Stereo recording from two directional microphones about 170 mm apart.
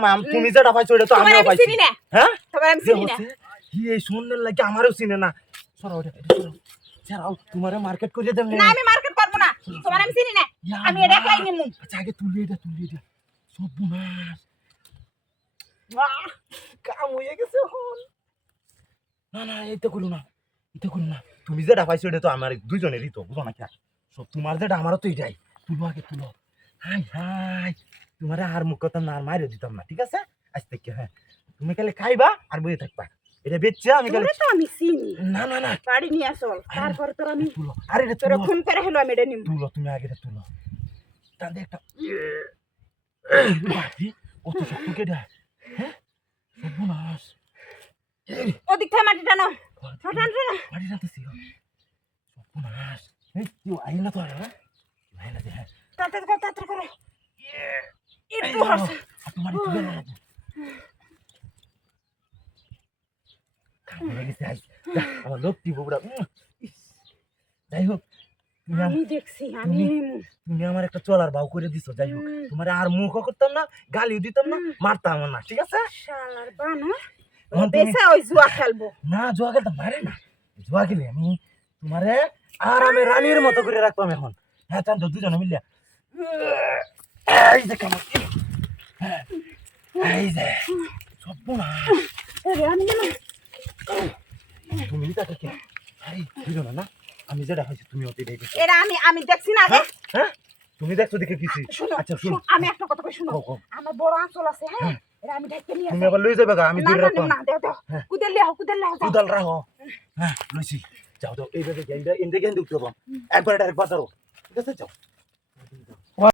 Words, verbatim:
তুমি যেটা পাইছো এটা তো আমিও পাইছি চিনি না হ্যাঁ তোমার আমি চিনি না কি এই শুনলে লাগে আমারও চিনে না সরো এটা সরো ছাড়াও তোমারে মার্কেট করে দেব না আমি মার্কেট করব না তোমার আমি চিনি না আমি এটা খাই নিমু আচ্ছা আগে তুলি এটা তুলি এটা সব বুনাস বাহ কাম হয়ে গেছে হল না না এটা কইলো না এটা কইলো না তুমি যেটা পাইছো এটা তো আমার দুইজনেরই তো বুঝো না কি সব তোমার যেটা আমারও তো এটাই তুলো আগে তুলো হাই হাই তোমারে আর মুখ কথা না মাইরে দিতাম না ঠিক আছে আজ থেকে হ্যাঁ তুমি খালি খাইবা আর বইয়ে থাকবা এটা বেচ্চা আমি খালি তো আমি চিনি না না না গাড়ি নিয়ে আসল তারপর তোর আমি তুলো আরে রে তোর ফোন করে হলো আমি এটা নিম তুলো তুমি আগে রে তুলো তান একটা বাকি ও তো শক্ত কেডা হ্যাঁ সবনাস ওদিক থেকে মাটি টানো টান টান মাটি টানতেছি সবনাস এই তুই আইনা তো আরে আইনা দে তাড়াতাড়ি কর তাড়াতাড়ি করো একটু হাস তোমার তুলে না কাম লাগছে আজ আমার লোকটি বড়া যাই হোক আমি দেখছি আমি তুমি আমার একটা চলার বাউ করে দিছো যাই হোক তোমার আর মুখ করতাম না গালিও দিতাম না মারতাম না ঠিক আছে শালার বানর ও বেসা ওই জুয়া খেলবো না জুয়া খেলতে মারে না জুয়া খেলে আমি তোমারে আরামে রানীর মতো করে রাখতাম এখন হ্যাঁ চান দুজন মিলে এই যে কাম এই যে সব না আরে আমি না তুমি তাকে কি আরে দুজন না আমি যেটা হইছে তুমি ওতে দেখছো এরা আমি আমি দেখছি না আগে হ্যাঁ তুমি দেখছো দেখে কিছি আচ্ছা শুনো আমি একটা কথা কই শুনো আমার বড় আঁচল আছে হ্যাঁ এরা আমি দেখতে নিয়ে তুমি আবার লই যাবে গা আমি দূরে রাখো না দাও দাও কুদল লাও কুদল লাও কুদল রাখো হ্যাঁ লইছি যাও দাও এইভাবে গেন্দা ইন্দে গেন্দা উঠবো একবার ডাইরেক্ট বাজারো ঠিক আছে যাও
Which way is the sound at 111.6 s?
10° right (ahead or behind).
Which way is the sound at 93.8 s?
Centre (ahead or behind).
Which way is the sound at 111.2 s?
5° left (ahead or behind).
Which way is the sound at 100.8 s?
5° left (ahead or behind).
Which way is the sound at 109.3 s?
10° right (ahead or behind).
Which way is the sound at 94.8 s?
Centre (ahead or behind).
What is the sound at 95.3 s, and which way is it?
Speech, 5° left (ahead or behind).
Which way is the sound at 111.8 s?
15° left (ahead or behind).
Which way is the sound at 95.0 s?
10° right (ahead or behind).